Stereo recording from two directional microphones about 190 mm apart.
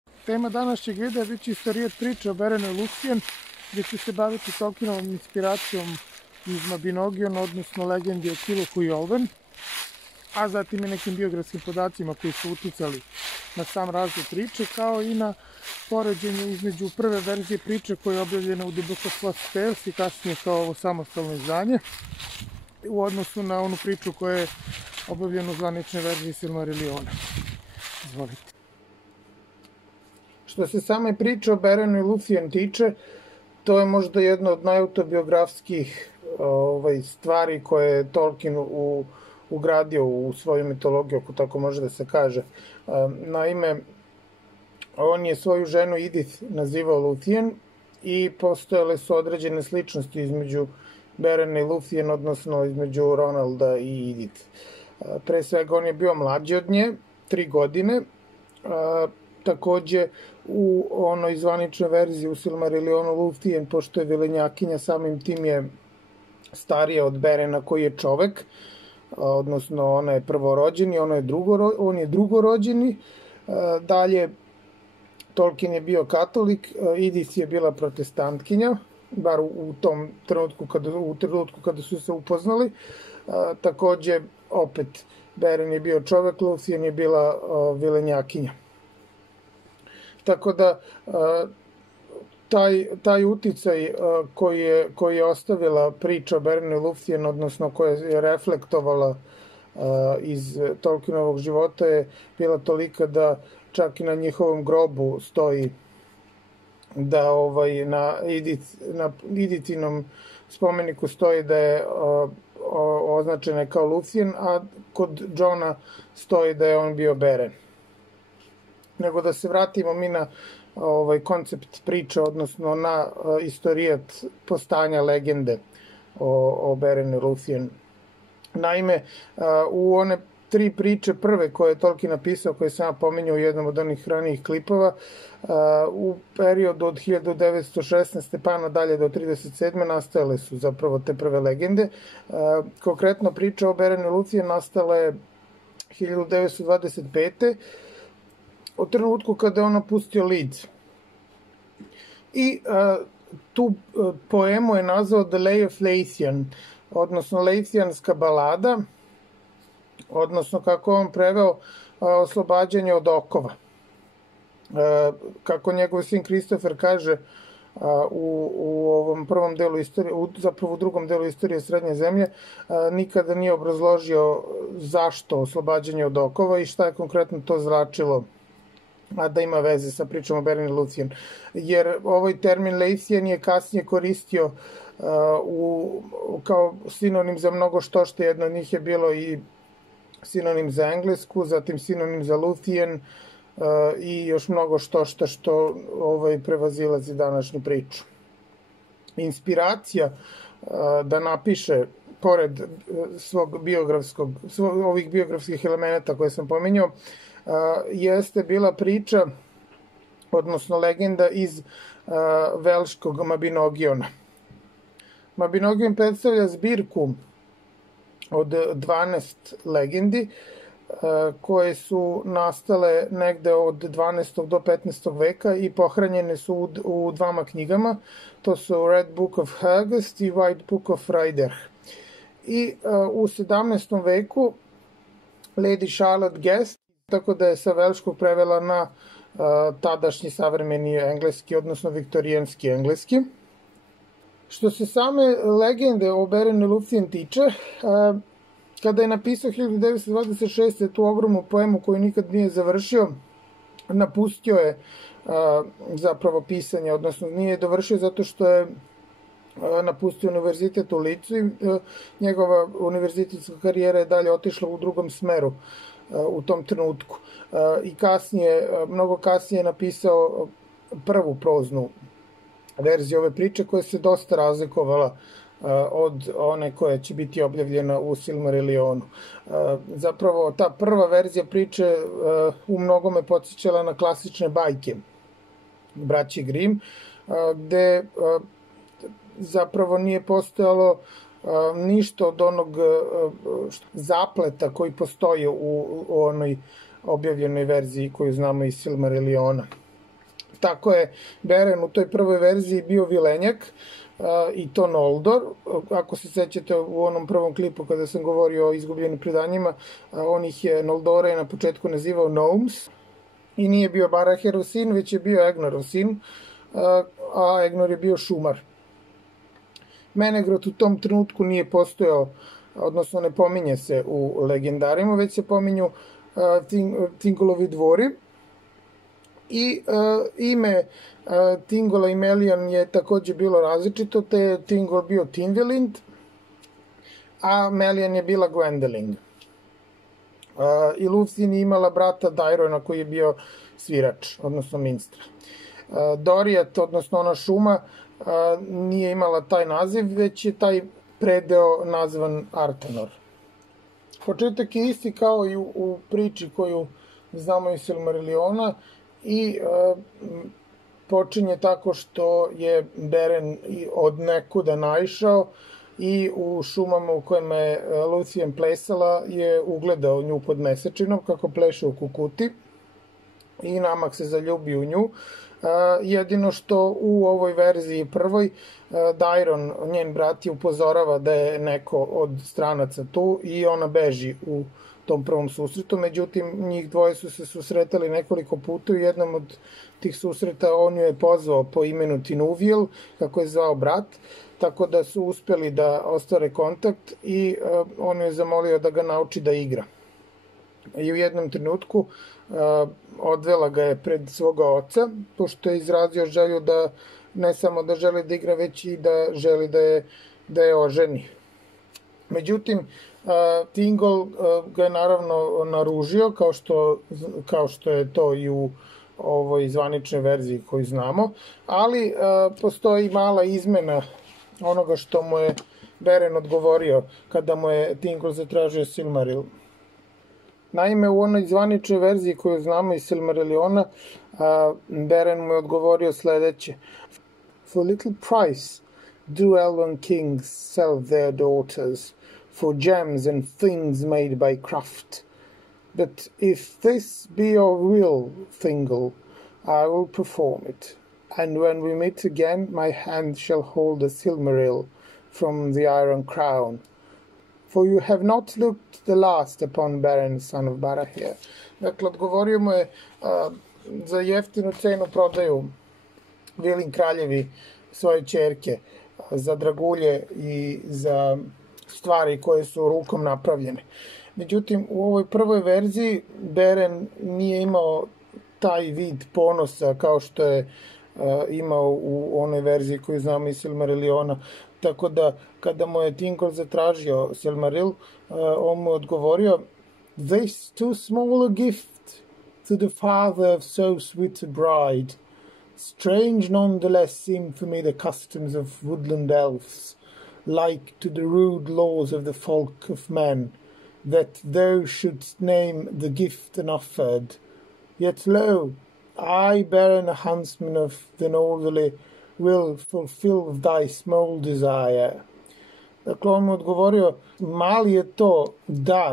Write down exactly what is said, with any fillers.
Tema današnjeg videa bit će istorijat priče o Bereni Luthien, gdje ću se baviti Tolkienovom inspiracijom iz Mabinogion, odnosno legendi o Kiluhu i Olwen, a zatim i nekim biografskim podacima koji su uticali na sam razvoj priče, kao i na poređenje između prve verzije priče koja je objavljena u The Book of Lost Tales i kasnije kao samostalno izdanje, u odnosu na onu priču koja je objavljena u zvaničnoj verziji Silmarilliona. Izvolite. Što se same priče o Bereni Luthien tiče, to je možda jedna od najutobiografskih ovaj, stvari koje je Tolkien u, ugradio u svoju mitologiju, ako tako može da se kaže. Naime, on je svoju ženu Edith nazivao Luthien i postojale su određene sličnosti između Berene i Luthien, odnosno između Ronalda i Edith. Pre svega, on je bio mlađi od nje, tri godine. Takođe, u onoj zvaničnoj verziji u Silmarillionu Luthien, pošto je vilenjakinja, samim tim je starija od Berena koji je čovek, odnosno ona je prvorođeni, on je, drugo, on je drugorođeni. Dalje, Tolkien je bio katolik, Edith je bila protestantkinja, bar u tom trenutku kada, u trenutku kada su se upoznali. Takođe, opet, Beren je bio čovek, Luthien je bila vilenjakinja. Tako da, taj, taj uticaj koji je, koji je ostavila priča o Bereni Luthien, odnosno koja je reflektovala iz Tolkienovog života, je bila tolika da čak i na njihovom grobu stoji da ovaj, na, Edith, na Edithinom spomeniku stoji da je o, o, označena kao Luthien, a kod Johna stoji da je on bio Beren. Nego da se vratimo mi na ovaj, koncept priče, odnosno na uh, istorijat postanja legende o, o Bereni Luthien. Naime, uh, u one tri priče prve koje je Tolkien napisao, koje sam ja pominjao u jednom od onih ranijih klipova, uh, u periodu od hiljadu devetsto šesnaeste pa nadalje do trideset sedme nastajale su zapravo te prve legende. Uh, konkretno priča o Bereni Luthien nastala je hiljadu devetsto dvadeset pete u trenutku kada je on napustio Leeds. I uh, tu uh, poemu je nazvao The Lay of Leithian, odnosno Leithianska balada, odnosno kako on preveo uh, oslobađanje od okova. Uh, kako njegov sin Christopher kaže uh, u, u ovom prvom delu istorije, u, zapravo u drugom delu istorije Srednje zemlje, uh, nikada nije obrazložio zašto oslobađanje od okova i šta je konkretno to značilo, a da ima veze sa pričom o Bereni Luthien. Jer ovaj termin Leithian je kasnije koristio uh, u, kao sinonim za mnogo što što, jedno od njih je bilo i sinonim za englesku, zatim sinonim za Luthien uh, i još mnogo što što što ovaj, prevazilazi današnju priču. Inspiracija uh, da napiše, pored svog biografskog, svog, ovih biografskih elementa koje sam pominjao, Uh, jeste bila priča, odnosno legenda iz uh, velškog Mabinogiona. Mabinogion predstavlja zbirku od dvanaest legendi uh, koje su nastale negde od dvanaestog do petnaestog veka i pohranjene su u, u dvama knjigama. To su Red Book of Hagest i White Book of Raider. I uh, u sedamnaestom veku Lady Charlotte Guest, tako da je sa velškog prevela na uh, tadašnji savremeni engleski, odnosno viktorijanski engleski. Što se same legende o Bereni Luthien tiče, uh, kada je napisao hiljadu devetsto dvadeset šeste tu ogromnu poemu koju nikad nije završio, napustio je uh, zapravo pisanje, odnosno nije dovršio zato što je napustio univerzitet u Leedsu i uh, njegova univerzitetska karijera je dalje otišla u drugom smeru u tom trenutku. I kasnije, mnogo kasnije je napisao prvu proznu verzije ove priče koja se dosta razlikovala od one koja će biti objavljena u Silmarillionu. Zapravo ta prva verzija priče u mnogome podsjećala na klasične bajke braći Grimm, gde zapravo nije postojalo ništa od onog zapleta koji postoji u onoj objavljenoj verziji koju znamo iz Silmarilliona. Tako je Beren u toj prvoj verziji bio vilenjak, i to Noldor. Ako se sećate u onom prvom klipu kada sam govorio o izgubljenim predanjima, on ih je Noldore na početku nazivao Gnomes i nije bio Baraherov sin, već je bio Egnorov sin, a Egnor je bio šumar. Menegroth u tom trenutku nije postojao, odnosno ne pominje se u legendarima, već se pominju Thingollovi dvori. I uh, ime uh, Thingol i Melian je takođe bilo različito, te je Thingol bio Thingvelint, a Melian je bila Gwendoling. Uh, I Lúthien je imala brata Dairona koji je bio svirač, odnosno minstrel. Uh, Doriath, odnosno ona šuma, uh, nije imala taj naziv, već je taj predeo nazvan Artenor. Početak je isti kao i u, u priči koju znamo iz Silmarilliona, i uh, počinje tako što je Beren od nekuda naišao i u šumama u kojima je Lúthien plesala je ugledao nju pod mesečinom kako pleše u kukuti i namak se zaljubi u nju. Uh, jedino što u ovoj verziji prvoj uh, Daeron, njen brat, je upozorava da je neko od stranaca tu i ona beži u tom prvom susretu, međutim njih dvoje su se susretali nekoliko puta i u jednom od tih susreta on ju je pozvao po imenu Tinuviel, kako je zvao brat, tako da su uspeli da ostvare kontakt i uh, on ju je zamolio da ga nauči da igra. I u jednom trenutku uh, odvela ga je pred svoga oca, pošto je izrazio želju da ne samo da želi da igra, već i da želi da je, da je oženi. Međutim, uh, Thingol uh, ga je naravno naružio, kao što, kao što je to i u ovoj zvaničnoj verziji koju znamo, ali uh, postoji mala izmena onoga što mu je Beren odgovorio kada mu je Thingol zatražio Silmaril. Naime, u onoj zvaničnoj verziji koju znamo iz Silmarilliona, uh, Beren mu je odgovorio sledeće: For little price do Elven kings sell their daughters for gems and things made by craft. But if this be your will, Thingol, I will perform it. And when we meet again, my hand shall hold a Silmaril from the Iron Crown. For you have not looked the last upon Beren, son of Barahir. Dakle, odgovorio mu je uh, za jeftinu cenu prodaju Vilin kraljevi svoje ćerke uh, za dragulje i za stvari koje su rukom napravljene. Međutim, u ovoj prvoj verziji Beren nije imao taj vid ponosa kao što je uh, imao u onoj verziji koju znamo iz Silmarilliona. Tako da, kada mu je Thingol zatražio Silmaril, uh, on mu odgovorio: This too small a gift to the father of so sweet a bride. Strange nonetheless seem for me the customs of woodland elves, like to the rude laws of the folk of men, that thou shouldst name the gift unoffered. Yet lo, I, Beren, a huntsman of the northerly, will fulfill thy small desire. Dakle, on mu odgovorio: mali je to dar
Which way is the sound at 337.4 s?
25° right (ahead or behind).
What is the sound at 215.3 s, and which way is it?
Speech, 25° right (ahead or behind).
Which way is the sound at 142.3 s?
25° right (ahead or behind).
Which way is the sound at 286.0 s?
30° right (ahead or behind).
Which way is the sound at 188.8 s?
25° right (ahead or behind).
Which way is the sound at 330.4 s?
30° right (ahead or behind).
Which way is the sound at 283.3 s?
25° right (ahead or behind).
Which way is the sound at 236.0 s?
20° right (ahead or behind).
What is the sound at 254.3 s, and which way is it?
Speech, 25° right (ahead or behind).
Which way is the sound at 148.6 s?
25° right (ahead or behind).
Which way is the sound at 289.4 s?
25° right (ahead or behind).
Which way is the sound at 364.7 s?
25° right (ahead or behind).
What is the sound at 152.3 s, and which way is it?
Speech, 20° right (ahead or behind).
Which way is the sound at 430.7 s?
20° right (ahead or behind).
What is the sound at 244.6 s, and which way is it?
Speech, 25° right (ahead or behind).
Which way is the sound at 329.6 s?
30° right (ahead or behind).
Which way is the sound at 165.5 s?
20° right (ahead or behind).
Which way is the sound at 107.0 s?
25° right (ahead or behind).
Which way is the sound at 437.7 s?
20° right (ahead or behind).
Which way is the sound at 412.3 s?
25° right (ahead or behind).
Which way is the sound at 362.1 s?
25° right (ahead or behind).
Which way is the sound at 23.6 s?
10° left (ahead or behind).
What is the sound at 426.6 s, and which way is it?
Speech, 25° right (ahead or behind).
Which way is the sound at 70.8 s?
30° right (ahead or behind).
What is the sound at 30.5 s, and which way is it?
Speech, 25° right (ahead or behind).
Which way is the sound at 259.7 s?
30° right (ahead or behind).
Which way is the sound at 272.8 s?
30° right (ahead or behind).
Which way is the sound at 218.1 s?
25° right (ahead or behind).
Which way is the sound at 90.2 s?
25° right (ahead or behind).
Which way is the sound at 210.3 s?
25° right (ahead or behind).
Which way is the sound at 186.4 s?
20° right (ahead or behind).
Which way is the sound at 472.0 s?
25° right (ahead or behind).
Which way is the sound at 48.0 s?
25° right (ahead or behind).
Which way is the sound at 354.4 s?
20° right (ahead or behind).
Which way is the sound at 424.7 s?
25° right (ahead or behind).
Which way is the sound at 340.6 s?
25° right (ahead or behind).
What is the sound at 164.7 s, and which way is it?
Speech, 25° right (ahead or behind).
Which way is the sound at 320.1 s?
25° right (ahead or behind).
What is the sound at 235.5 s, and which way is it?
Speech, 25° right (ahead or behind).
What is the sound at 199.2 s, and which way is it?
Speech, 25° right (ahead or behind).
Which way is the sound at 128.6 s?
25° right (ahead or behind).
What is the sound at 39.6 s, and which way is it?
Speech, 25° right (ahead or behind).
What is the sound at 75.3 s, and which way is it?
Speech, 30° right (ahead or behind).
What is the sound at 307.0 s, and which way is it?
Speech, 25° right (ahead or behind).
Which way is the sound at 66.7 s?
25° right (ahead or behind).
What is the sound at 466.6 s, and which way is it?
Speech, 20° right (ahead or behind).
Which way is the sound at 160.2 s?
25° right (ahead or behind).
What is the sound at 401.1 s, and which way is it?
Speech, 25° right (ahead or behind).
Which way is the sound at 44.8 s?
25° right (ahead or behind).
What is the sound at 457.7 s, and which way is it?
Speech, 20° right (ahead or behind).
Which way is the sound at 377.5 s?
25° right (ahead or behind).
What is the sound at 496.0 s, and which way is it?
Speech, 25° right (ahead or behind).